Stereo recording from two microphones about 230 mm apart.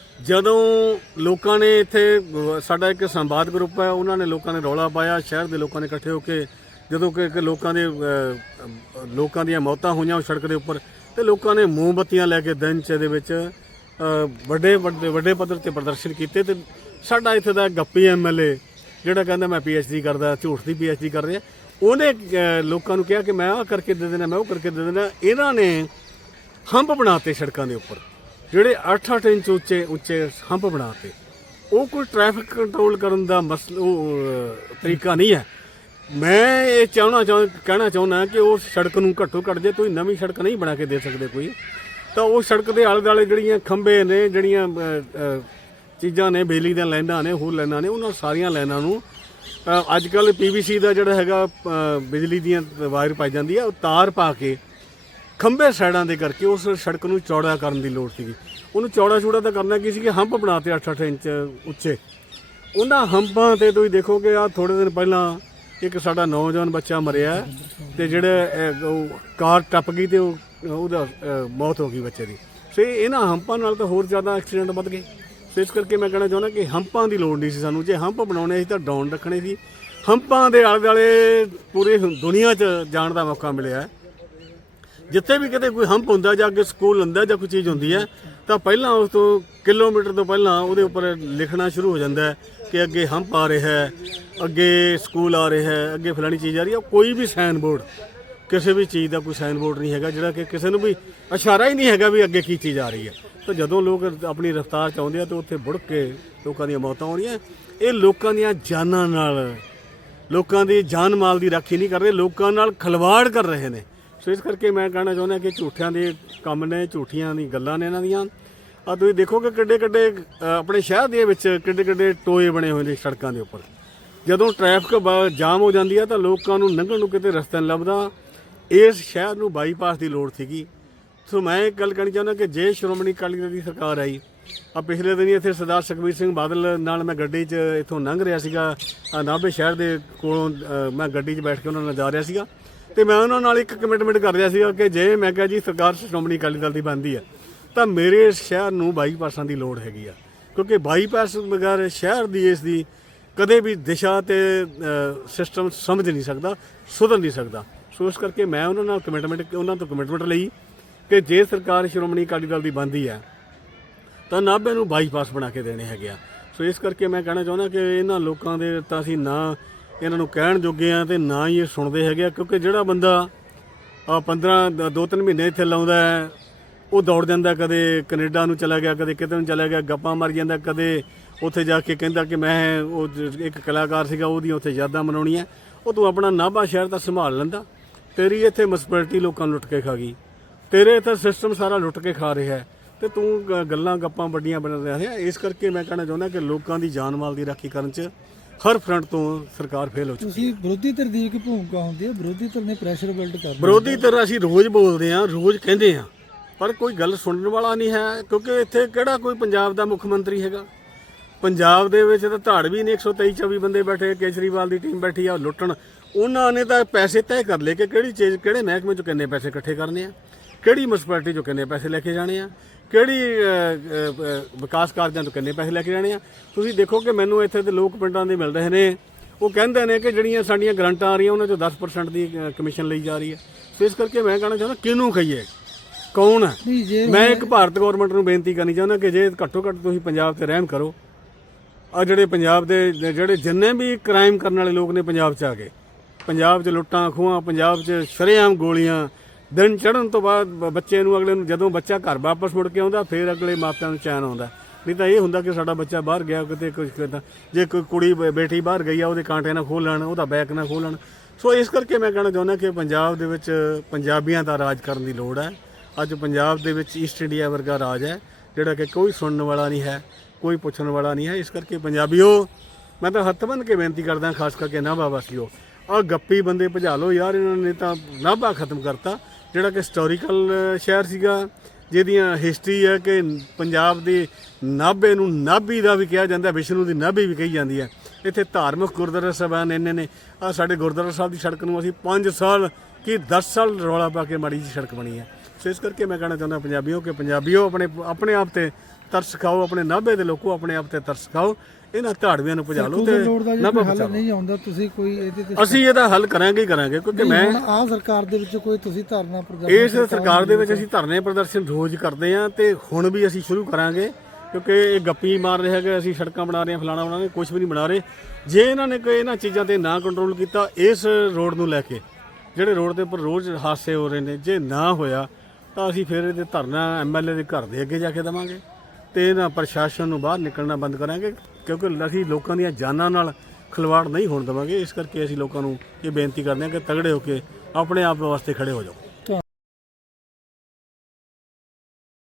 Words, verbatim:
ਜਦੋਂ ਲੋਕਾਂ ਨੇ ਇੱਥੇ ਸਾਡਾ ਇੱਕ ਸੰਵਾਦ ਗਰੁੱਪ ਹੈ, ਉਹਨਾਂ ਨੇ ਲੋਕਾਂ ਨੇ ਰੌਲਾ ਪਾਇਆ, ਸ਼ਹਿਰ ਦੇ ਲੋਕਾਂ ਨੇ ਇਕੱਠੇ ਹੋ ਕੇ, ਜਦੋਂ ਕਿ ਲੋਕਾਂ ਦੇ ਲੋਕਾਂ ਦੀਆਂ ਮੌਤਾਂ ਹੋਈਆਂ ਉਹ ਸੜਕ ਦੇ ਉੱਪਰ, ਤੇ ਲੋਕਾਂ ਨੇ ਮੋਮਬੱਤੀਆਂ ਲੈ ਕੇ ਦਿਨ 'ਚ ਇਹਦੇ ਵਿੱਚ ਵੱਡੇ ਵੱਡੇ ਵੱਡੇ ਪੱਧਰ 'ਤੇ ਪ੍ਰਦਰਸ਼ਨ ਕੀਤੇ। ਤੇ ਸਾਡਾ ਇੱਥੇ ਦਾ ਗੱਪੀ ਐਮ ਐਲ ਏ ਜਿਹੜਾ ਕਹਿੰਦਾ ਮੈਂ ਪੀ ਐਚ ਡੀ ਕਰਦਾ, ਝੂਠ ਦੀ ਪੀ ਐਚ ਡੀ ਕਰ ਰਿਹਾ, ਉਹਨੇ ਲੋਕਾਂ ਨੂੰ ਕਿਹਾ ਕਿ ਮੈਂ ਆਹ ਕਰਕੇ ਦੇ ਦੇਣਾ, ਮੈਂ ਉਹ ਕਰਕੇ ਦੇ ਦੇਣਾ। ਇਹਨਾਂ ਨੇ ਹੰਪ ਬਣਾਤੇ ਸੜਕਾਂ ਦੇ ਉੱਪਰ, ਜਿਹੜੇ ਅੱਠ ਅੱਠ ਇੰਚ ਉੱਚੇ ਉੱਚੇ ਹੰਪ ਬਣਾਤੇ। ਉਹ ਕੋਈ ਟ੍ਰੈਫਿਕ ਕੰਟਰੋਲ ਕਰਨ ਦਾ ਮਸਲਾ ਉਹ ਤਰੀਕਾ ਨਹੀਂ ਹੈ। ਮੈਂ ਇਹ ਚਾਹਣਾ ਚਾਹ ਕਹਿਣਾ ਚਾਹੁੰਦਾ ਕਿ ਉਸ ਸੜਕ ਨੂੰ ਘੱਟੋ ਘੱਟ, ਜੇ ਤੁਸੀਂ ਨਵੀਂ ਸੜਕ ਨਹੀਂ ਬਣਾ ਕੇ ਦੇ ਸਕਦੇ ਕੋਈ, ਤਾਂ ਉਹ ਸੜਕ ਦੇ ਆਲੇ ਦੁਆਲੇ ਜਿਹੜੀਆਂ ਖੰਭੇ ਨੇ, ਜਿਹੜੀਆਂ ਚੀਜ਼ਾਂ ਨੇ, ਬਿਜਲੀ ਦੀਆਂ ਲਾਈਨਾਂ ਨੇ, ਹੋਰ ਲਾਈਨਾਂ ਨੇ, ਉਹਨਾਂ ਸਾਰੀਆਂ ਲਾਈਨਾਂ ਨੂੰ ਅੱਜ ਕੱਲ੍ਹ ਪੀ ਵੀ ਸੀ ਦਾ ਜਿਹੜਾ ਹੈਗਾ ਬਿਜਲੀ ਦੀਆਂ ਵਾਇਰ ਪਾਈ ਜਾਂਦੀ ਹੈ, ਉਹ ਤਾਰ ਪਾ ਕੇ ਖੰਭੇ ਸਾਈਡਾਂ ਦੇ ਕਰਕੇ ਉਸ ਸੜਕ ਨੂੰ ਚੌੜਾ ਕਰਨ ਦੀ ਲੋੜ ਸੀਗੀ। ਉਹਨੂੰ ਚੌੜਾ ਚੌੜਾ ਤਾਂ ਕਰਨਾ ਕੀ ਸੀ ਕਿ ਹੰਪ ਬਣਾਤੇ ਅੱਠ ਅੱਠ ਇੰਚ ਉੱਚੇ। ਉਹਨਾਂ ਹੰਪਾਂ 'ਤੇ ਤੁਸੀਂ ਦੇਖੋਗੇ ਆਹ ਥੋੜ੍ਹੇ ਦਿਨ ਪਹਿਲਾਂ ਇੱਕ ਸਾਡਾ ਨੌਜਵਾਨ ਬੱਚਾ ਮਰਿਆ, ਅਤੇ ਜਿਹੜੇ ਉਹ ਕਾਰ ਟੱਪ ਗਈ ਅਤੇ ਉਹ ਉਹਦਾ ਮੌਤ ਹੋ ਗਈ ਬੱਚੇ ਦੀ। ਸੋ ਇਹਨਾਂ ਹੰਪਾਂ ਨਾਲ ਤਾਂ ਹੋਰ ਜ਼ਿਆਦਾ ਐਕਸੀਡੈਂਟ ਵੱਧ ਗਏ। ਸੋ ਇਸ ਕਰਕੇ ਮੈਂ ਕਹਿਣਾ ਚਾਹੁੰਦਾ ਕਿ ਹੰਪਾਂ ਦੀ ਲੋੜ ਨਹੀਂ ਸੀ ਸਾਨੂੰ। ਜੇ ਹੰਪ ਬਣਾਉਣੇ ਸੀ ਤਾਂ ਡਾਊਨ ਰੱਖਣੇ ਸੀ। ਹੰਪਾਂ ਦੇ ਆਲੇ ਦੁਆਲੇ ਪੂਰੀ ਦੁਨੀਆ 'ਚ ਜਾਣ ਦਾ ਮੌਕਾ ਮਿਲਿਆ। ਜਿੱਥੇ ਵੀ ਕਿਤੇ ਕੋਈ ਹੰਪ ਹੁੰਦਾ ਜਾਂ ਅੱਗੇ ਸਕੂਲ ਹੁੰਦਾ ਜਾਂ ਕੋਈ ਚੀਜ਼ ਹੁੰਦੀ ਹੈ, ਤਾਂ ਪਹਿਲਾਂ ਉਸ ਤੋਂ ਕਿਲੋਮੀਟਰ ਤੋਂ ਪਹਿਲਾਂ ਉਹਦੇ ਉੱਪਰ ਲਿਖਣਾ ਸ਼ੁਰੂ ਹੋ ਜਾਂਦਾ ਕਿ ਅੱਗੇ ਹੰਪ ਆ ਰਿਹਾ ਹੈ, ਅੱਗੇ ਸਕੂਲ ਆ ਰਿਹਾ ਹੈ, ਅੱਗੇ ਫਲਾਣੀ ਚੀਜ਼ ਆ ਰਹੀ ਹੈ। ਕੋਈ ਵੀ ਸਾਈਨ ਬੋਰਡ, ਕਿਸੇ ਵੀ ਚੀਜ਼ ਦਾ ਕੋਈ ਸਾਈਨ ਬੋਰਡ ਨਹੀਂ ਹੈਗਾ ਜਿਹੜਾ ਕਿ ਕਿਸੇ ਨੂੰ ਵੀ ਇਸ਼ਾਰਾ ਹੀ ਨਹੀਂ ਹੈਗਾ ਵੀ ਅੱਗੇ ਕੀ ਚੀਜ਼ ਆ ਰਹੀ ਹੈ। ਤਾਂ ਜਦੋਂ ਲੋਕ ਆਪਣੀ ਰਫ਼ਤਾਰ 'ਚ ਆਉਂਦੇ ਆ ਤਾਂ ਉੱਥੇ ਬੁੜਕ ਕੇ ਲੋਕਾਂ ਦੀਆਂ ਮੌਤਾਂ ਹੋਣੀਆਂ। ਇਹ ਲੋਕਾਂ ਦੀਆਂ ਜਾਨਾਂ ਨਾਲ, ਲੋਕਾਂ ਦੀ ਜਾਨ ਮਾਲ ਦੀ ਰਾਖੀ ਨਹੀਂ ਕਰ ਰਹੇ, ਲੋਕਾਂ ਨਾਲ ਖਿਲਵਾੜ ਕਰ ਰਹੇ ਨੇ। ਸੋ ਇਸ ਕਰਕੇ ਮੈਂ ਕਹਿਣਾ ਚਾਹੁੰਦਾ ਕਿ ਝੂਠਿਆਂ ਦੇ ਕੰਮ ਨੇ, ਝੂਠੀਆਂ ਦੀ ਗੱਲਾਂ ਨੇ ਇਹਨਾਂ ਦੀਆਂ। ਆ ਤੁਸੀਂ ਦੇਖੋਗੇ ਕਿੱਡੇ ਕਿੱਡੇ ਆਪਣੇ ਸ਼ਹਿਰ ਦੇ ਵਿੱਚ ਕਿੱਡੇ ਕਿੱਡੇ ਟੋਏ ਬਣੇ ਹੋਏ ਨੇ ਸੜਕਾਂ ਦੇ ਉੱਪਰ। ਜਦੋਂ ਟ੍ਰੈਫਿਕ ਜਾਮ ਹੋ ਜਾਂਦੀ ਹੈ ਤਾਂ ਲੋਕਾਂ ਨੂੰ ਲੰਘਣ ਨੂੰ ਕਿਤੇ ਰਸਤਾ ਨਹੀਂ ਲੱਭਦਾ। ਇਸ ਸ਼ਹਿਰ ਨੂੰ ਬਾਈਪਾਸ ਦੀ ਲੋੜ ਸੀਗੀ। ਸੋ ਮੈਂ ਇੱਕ ਗੱਲ ਕਹਿਣੀ ਚਾਹੁੰਦਾ ਕਿ ਜੇ ਸ਼੍ਰੋਮਣੀ ਅਕਾਲੀ ਦਲ ਦੀ ਸਰਕਾਰ ਆਈ, ਆ ਪਿਛਲੇ ਦਿਨ ਇੱਥੇ ਸਰਦਾਰ ਸੁਖਬੀਰ ਸਿੰਘ ਬਾਦਲ ਨਾਲ ਮੈਂ ਗੱਡੀ 'ਚ ਇੱਥੋਂ ਲੰਘ ਰਿਹਾ ਸੀਗਾ, ਨਾਭੇ ਸ਼ਹਿਰ ਦੇ ਕੋਲੋਂ ਮੈਂ ਗੱਡੀ 'ਚ ਬੈਠ ਕੇ ਉਹਨਾਂ ਨਾਲ ਜਾ ਰਿਹਾ ਸੀਗਾ, ਅਤੇ ਮੈਂ ਉਹਨਾਂ ਨਾਲ ਇੱਕ ਕਮਿਟਮੈਂਟ ਕਰ ਰਿਹਾ ਸੀਗਾ ਕਿ ਜੇ ਮੈਂ ਕਿਹਾ ਜੀ ਸਰਕਾਰ ਸ਼੍ਰੋਮਣੀ ਅਕਾਲੀ ਦਲ ਦੀ ਬਣਦੀ ਹੈ ਤਾਂ ਮੇਰੇ ਸ਼ਹਿਰ ਨੂੰ ਬਾਈਪਾਸਾਂ ਦੀ ਲੋੜ ਹੈਗੀ ਆ, ਕਿਉਂਕਿ ਬਾਈਪਾਸ ਬਗੈਰ ਸ਼ਹਿਰ ਦੀ ਇਸ ਦੀ ਕਦੇ ਵੀ ਦਿਸ਼ਾ ਅਤੇ ਸਿਸਟਮ ਸਮਝ ਨਹੀਂ ਸਕਦਾ, ਸੁਧਰ ਨਹੀਂ ਸਕਦਾ। ਸੋ ਇਸ ਕਰਕੇ ਮੈਂ ਉਹਨਾਂ ਨਾਲ ਕਮਿਟਮੈਂਟ ਉਹਨਾਂ ਤੋਂ ਕਮਿਟਮੈਂਟ ਲਈ ਕਿ ਜੇ ਸਰਕਾਰ ਸ਼੍ਰੋਮਣੀ ਅਕਾਲੀ ਦਲ ਦੀ ਬਣਦੀ ਹੈ ਤਾਂ ਨਾਭੇ ਨੂੰ ਬਾਈਪਾਸ ਬਣਾ ਕੇ ਦੇਣੇ ਹੈਗੇ ਆ। ਸੋ ਇਸ ਕਰਕੇ ਮੈਂ ਕਹਿਣਾ ਚਾਹੁੰਦਾ ਕਿ ਇਹਨਾਂ ਲੋਕਾਂ ਦੇ ਤਾਂ ਅਸੀਂ ਨਾ ਇਹਨਾਂ ਨੂੰ ਕਹਿਣ ਜੋਗੇ ਆ ਅਤੇ ਨਾ ਹੀ ਇਹ ਸੁਣਦੇ ਹੈਗੇ ਆ, ਕਿਉਂਕਿ ਜਿਹੜਾ ਬੰਦਾ ਪੰਦਰਾਂ ਦੋ ਤਿੰਨ ਮਹੀਨੇ ਇੱਥੇ ਲਾਉਂਦਾ ਹੈ ਉਹ ਦੌੜ ਜਾਂਦਾ, ਕਦੇ ਕੈਨੇਡਾ ਨੂੰ ਚਲਾ ਗਿਆ, ਕਦੇ ਕਿਤੇ ਨੂੰ ਚਲਾ ਗਿਆ, ਗੱਪਾਂ ਮਾਰ ਜਾਂਦਾ, ਕਦੇ ਉੱਥੇ ਜਾ ਕੇ ਕਹਿੰਦਾ ਕਿ ਮੈਂ ਉਹ ਇੱਕ ਕਲਾਕਾਰ ਸੀਗਾ ਉਹਦੀਆਂ ਉੱਥੇ ਯਾਦਾਂ ਮਨਾਉਣੀਆਂ। ਉਹ ਤੂੰ ਆਪਣਾ ਨਾਭਾ ਸ਼ਹਿਰ ਤਾਂ ਸੰਭਾਲ ਲੈਂਦਾ, ਤੇਰੀ ਇੱਥੇ ਮਿਊਨਿਸਪੈਲਿਟੀ ਲੋਕਾਂ ਨੂੰ ਲੁੱਟ ਕੇ ਖਾ ਗਈ। ਤੇਰੇ ਤਾਂ ਸਿਸਟਮ ਸਾਰਾ ਲੁੱਟ ਕੇ ਖਾ ਰਿਹਾ ਤੇ ਤੂੰ ਗੱਲਾਂ ਗੱਪਾਂ ਵੱਡੀਆਂ ਬਣ ਰਿਹਾ ਹੈ। ਇਸ ਕਰਕੇ ਮੈਂ ਕਹਿਣਾ ਚਾਹੁੰਦਾ ਕਿ ਲੋਕਾਂ ਦੀ ਜਾਨ ਮਾਲ ਦੀ ਰਾਖੀ ਕਰਨ 'ਚ ਹਰ ਫਰੰਟ ਤੋਂ ਸਰਕਾਰ ਫੇਲ ਹੋ ਚੁੱਕੀ। ਤੁਸੀਂ ਵਿਰੋਧੀ ਧਿਰ ਦੀ ਇੱਕ ਭੂਮਿਕਾ ਹੁੰਦੀ ਹੈ, ਵਿਰੋਧੀ ਧਿਰ ਨੇ ਪ੍ਰੈਸ਼ਰ ਬਿਲਡ ਕਰਨਾ। ਵਿਰੋਧੀ ਧਿਰ ਅਸੀਂ ਰੋਜ਼ ਬੋਲਦੇ ਹਾਂ, ਰੋਜ਼ ਕਹਿੰਦੇ ਹਾਂ, ਪਰ ਕੋਈ ਗੱਲ ਸੁਣਨ ਵਾਲਾ ਨਹੀਂ ਹੈ। ਕਿਉਂਕਿ ਇੱਥੇ ਕਿਹੜਾ ਕੋਈ ਪੰਜਾਬ ਦਾ ਮੁੱਖ ਮੰਤਰੀ ਹੈਗਾ। ਪੰਜਾਬ ਦੇ ਵਿੱਚ ਤਾਂ ਧਾੜ ਵੀ ਨਹੀਂ, ਇੱਕ ਸੌ ਤੇਈ ਚੌਵੀ ਬੰਦੇ ਬੈਠੇ, ਕੇਜਰੀਵਾਲ ਦੀ ਟੀਮ ਬੈਠੀ ਆ ਲੁੱਟਣ। ਉਹਨਾਂ ਨੇ ਤਾਂ ਪੈਸੇ ਤੈਅ ਕਰ ਲਏ ਕਿ ਕਿਹੜੀ ਚੀਜ਼, ਕਿਹੜੇ ਮਹਿਕਮੇ 'ਚੋਂ ਕਿੰਨੇ ਪੈਸੇ ਇਕੱਠੇ ਕਰਨੇ ਆ, ਕਿਹੜੀ ਮਿਊਨਿਸਪੈਲਿਟੀ 'ਚੋਂ ਕਿੰਨੇ ਪੈਸੇ ਲੈ ਕੇ ਜਾਣੇ ਆ, ਕਿਹੜੀ ਵਿਕਾਸ ਕਾਰਜਾਂ ਤੋਂ ਕਿੰਨੇ ਪੈਸੇ ਲੈ ਕੇ ਜਾਣੇ ਆ। ਤੁਸੀਂ ਦੇਖੋ ਕਿ ਮੈਨੂੰ ਇੱਥੇ ਦੇ ਲੋਕ ਪਿੰਡਾਂ ਦੇ ਮਿਲ ਰਹੇ ਨੇ, ਉਹ ਕਹਿੰਦੇ ਨੇ ਕਿ ਜਿਹੜੀਆਂ ਸਾਡੀਆਂ ਗਰੰਟਾਂ ਆ ਰਹੀਆਂ ਉਹਨਾਂ 'ਚੋਂ ਦਸ ਪਰਸੈਂਟ ਦੀ ਕਮਿਸ਼ਨ ਲਈ ਜਾ ਰਹੀ ਹੈ। ਸੋ ਇਸ ਕਰਕੇ ਮੈਂ ਕਹਿਣਾ ਚਾਹੁੰਦਾ ਕਿਹਨੂੰ ਕਹੀਏ, ਕੌਣ ਹੈ। ਮੈਂ ਇੱਕ ਭਾਰਤ ਗੌਰਮੈਂਟ ਨੂੰ ਬੇਨਤੀ ਕਰਨੀ ਚਾਹੁੰਦਾ ਕਿ ਜੇ ਘੱਟੋ ਘੱਟ ਤੁਸੀਂ ਪੰਜਾਬ 'ਤੇ ਰਹਿਮ ਕਰੋ। ਆ ਜਿਹੜੇ ਪੰਜਾਬ ਦੇ ਜਿਹੜੇ ਜਿੰਨੇ ਵੀ ਕ੍ਰਾਈਮ ਕਰਨ ਵਾਲੇ ਲੋਕ ਨੇ ਪੰਜਾਬ 'ਚ ਆ ਗਏ, ਪੰਜਾਬ 'ਚ ਲੁੱਟਾਂ ਖੋਹਾਂ, ਪੰਜਾਬ 'ਚ ਸ਼ਰੇਆਮ ਗੋਲੀਆਂ, ਦਿਨ ਚੜ੍ਹਨ ਤੋਂ ਬਾਅਦ ਬੱਚੇ ਨੂੰ ਅਗਲੇ ਨੂੰ ਜਦੋਂ ਬੱਚਾ ਘਰ ਵਾਪਸ ਮੁੜ ਕੇ ਆਉਂਦਾ ਫਿਰ ਅਗਲੇ ਮਾਪਿਆਂ ਨੂੰ ਚੈਨ ਆਉਂਦਾ। ਨਹੀਂ ਤਾਂ ਇਹ ਹੁੰਦਾ ਕਿ ਸਾਡਾ ਬੱਚਾ ਬਾਹਰ ਗਿਆ ਕਿਤੇ ਕੁਝ ਕਰਦਾ, ਜੇ ਕੋਈ ਕੁੜੀ ਬੇਟੀ ਬਾਹਰ ਗਈ ਆ ਉਹਦੇ ਕਾਂਟੇ ਨਾ ਖੋਲ੍ਹਣ, ਉਹਦਾ ਬੈਕ ਨਾ ਖੋਲ੍ਹਣ। ਸੋ ਇਸ ਕਰਕੇ ਮੈਂ ਕਹਿਣਾ ਚਾਹੁੰਦਾ ਕਿ ਪੰਜਾਬ ਦੇ ਵਿੱਚ ਪੰਜਾਬੀਆਂ ਦਾ ਰਾਜ ਕਰਨ ਦੀ ਲੋੜ ਹੈ। ਅੱਜ ਪੰਜਾਬ ਦੇ ਵਿੱਚ ਈਸਟ ਇੰਡੀਆ ਵਰਗਾ ਰਾਜ ਹੈ ਜਿਹੜਾ ਕਿ ਕੋਈ ਸੁਣਨ ਵਾਲਾ ਨਹੀਂ ਹੈ, ਕੋਈ ਪੁੱਛਣ ਵਾਲਾ ਨਹੀਂ ਹੈ। ਇਸ ਕਰਕੇ ਪੰਜਾਬੀਓ, ਮੈਂ ਤਾਂ ਹੱਥ ਬੰਨ੍ਹ ਕੇ ਬੇਨਤੀ ਕਰਦਾ, ਖਾਸ ਕਰਕੇ ਨਾਭਾ ਵਾਸੀਓ, ਆਹ ਗੱਪੀ ਬੰਦੇ ਭਜਾ ਲਓ ਯਾਰ। ਇਹਨਾਂ ਨੇ ਤਾਂ ਨਾਭਾ ਖਤਮ ਕਰਤਾ ਜਿਹੜਾ ਕਿ ਹਿਸਟੋਰੀਕਲ ਸ਼ਹਿਰ ਸੀਗਾ, ਜਿਹਦੀਆਂ ਹਿਸਟਰੀ ਹੈ ਕਿ ਪੰਜਾਬ ਦੀ ਨਾਭੇ ਨੂੰ ਨਾਭੀ ਦਾ ਵੀ ਕਿਹਾ ਜਾਂਦਾ, ਵਿਸ਼ਨੂੰ ਦੀ ਨਾਭੀ ਵੀ ਕਹੀ ਜਾਂਦੀ ਹੈ। ਇੱਥੇ ਧਾਰਮਿਕ ਗੁਰਦੁਆਰਾ ਸਾਹਿਬਾਨ ਇੰਨੇ ਨੇ। ਆਹ ਸਾਡੇ ਗੁਰਦੁਆਰਾ ਸਾਹਿਬ ਦੀ ਸੜਕ ਨੂੰ ਅਸੀਂ ਪੰਜ ਸਾਲ ਕਿ ਦਸ ਸਾਲ ਰੌਲਾ ਪਾ ਕੇ ਮਾੜੀ ਜਿਹੀ ਸੜਕ ਬਣੀ ਹੈ। ਸੋ ਇਸ ਕਰਕੇ ਮੈਂ ਕਹਿਣਾ ਚਾਹੁੰਦਾ ਪੰਜਾਬੀਓ ਕਿ ਪੰਜਾਬੀਓ ਆਪਣੇ ਆਪਣੇ ਆਪ 'ਤੇ ਤਰਸ ਖਾਓ, ਆਪਣੇ ਨਾਭੇ ਦੇ ਲੋਕੋ ਆਪਣੇ ਆਪ 'ਤੇ ਤਰਸ ਖਾਓ, ਇਹਨਾਂ ਧਾੜਵੀਆਂ ਨੂੰ ਭਜਾ ਲਓ ਤੇ ਨਾਭਾ ਬਚਾਓ। ਨਹੀਂ ਆਉਂਦਾ ਤੁਸੀਂ ਕੋਈ ਇਹਦੇ ਤੇ ਅਸੀਂ ਇਹਦਾ ਹੱਲ ਕਰਾਂਗੇ ਹੀ ਕਰਾਂਗੇ। ਕਿਉਂਕਿ ਮੈਂ ਆਹ ਸਰਕਾਰ ਦੇ ਵਿੱਚ ਕੋਈ ਤੁਸੀਂ ਧਰਨਾ ਪ੍ਰਦਰਸ਼ਨ, ਇਸ ਸਰਕਾਰ ਦੇ ਵਿੱਚ ਅਸੀਂ ਧਰਨੇ ਪ੍ਰਦਰਸ਼ਨ ਰੋਜ਼ ਕਰਦੇ ਹਾਂ ਤੇ ਹੁਣ ਵੀ ਅਸੀਂ ਸ਼ੁਰੂ ਕਰਾਂਗੇ। ਕਿਉਂਕਿ ਇਹ ਗੱਪੀ ਮਾਰ ਰਹੇ ਹੈਗੇ ਅਸੀਂ ਸੜਕਾਂ ਬਣਾ ਰਹੇ ਹਾਂ, ਫਲਾਣਾ ਬਣਾ ਰਹੇ, ਕੁਛ ਵੀ ਨਹੀਂ ਬਣਾ ਰਹੇ। ਜੇ ਇਹਨਾਂ ਨੇ ਕੋਈ ਇਹਨਾਂ ਚੀਜ਼ਾਂ 'ਤੇ ਨਾ ਕੰਟਰੋਲ ਕੀਤਾ, ਇਸ ਰੋਡ ਨੂੰ ਲੈ ਕੇ ਜਿਹੜੇ ਰੋਡ ਦੇ ਉੱਪਰ ਰੋਜ਼ ਹਾਦਸੇ ਹੋ ਰਹੇ ਨੇ, ਜੇ ਨਾ ਹੋਇਆ ਤਾਂ ਅਸੀਂ ਫਿਰ ਇਹਦੇ ਧਰਨਾ ਐਮ ਐਲ ਏ ਦੇ ਘਰ ਦੇ ਅੱਗੇ ਜਾ ਕੇ ਦੇਵਾਂਗੇ ਤੇ ਇਹਨਾਂ ਪ੍ਰਸ਼ਾਸਨ ਨੂੰ ਬਾਹਰ ਨਿਕਲਣਾ ਬੰਦ ਕਰਾਂਗੇ। ਕਿਉਂਕਿ ਅਸੀਂ ਲੋਕਾਂ ਦੀਆਂ ਜਾਨਾਂ ਨਾਲ ਖਿਲਵਾੜ ਨਹੀਂ ਹੋਣ ਦੇਵਾਂਗੇ। ਇਸ ਕਰਕੇ ਅਸੀਂ ਲੋਕਾਂ ਨੂੰ ਇਹ ਬੇਨਤੀ ਕਰਦੇ ਹਾਂ ਕਿ ਤਗੜੇ ਹੋ ਕੇ ਆਪਣੇ ਆਪ ਵਾਸਤੇ ਖੜੇ ਹੋ ਜਾਓ।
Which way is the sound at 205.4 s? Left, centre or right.
Centre.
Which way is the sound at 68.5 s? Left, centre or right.
Centre.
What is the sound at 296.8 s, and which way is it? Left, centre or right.
Speech, centre.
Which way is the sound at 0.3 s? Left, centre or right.
Centre.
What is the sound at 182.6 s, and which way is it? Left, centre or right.
Speech, centre.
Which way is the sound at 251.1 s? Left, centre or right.
Centre.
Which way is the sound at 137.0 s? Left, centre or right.
Centre.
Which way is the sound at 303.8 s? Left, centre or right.
Left.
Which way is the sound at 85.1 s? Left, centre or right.
Centre.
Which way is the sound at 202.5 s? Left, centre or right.
Left.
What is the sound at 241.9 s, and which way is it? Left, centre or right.
Speech, centre.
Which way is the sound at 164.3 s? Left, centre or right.
Centre.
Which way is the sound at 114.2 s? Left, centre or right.
Centre.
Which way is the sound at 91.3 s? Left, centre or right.
Centre.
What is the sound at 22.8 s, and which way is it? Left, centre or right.
A man's voice, centre.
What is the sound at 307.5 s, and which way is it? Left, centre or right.
Speech, left.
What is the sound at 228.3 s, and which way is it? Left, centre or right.
Speech, centre.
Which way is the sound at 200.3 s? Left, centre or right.
Left.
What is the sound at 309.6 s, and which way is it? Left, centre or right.
Speech, centre.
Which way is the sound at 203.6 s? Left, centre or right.
Centre.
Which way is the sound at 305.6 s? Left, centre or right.
Centre.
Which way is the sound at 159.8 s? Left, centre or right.
Centre.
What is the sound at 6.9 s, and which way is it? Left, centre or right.
Speech, centre.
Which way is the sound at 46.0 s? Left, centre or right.
Centre.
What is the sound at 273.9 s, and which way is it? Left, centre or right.
A man's voice, centre.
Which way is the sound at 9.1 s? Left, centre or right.
Centre.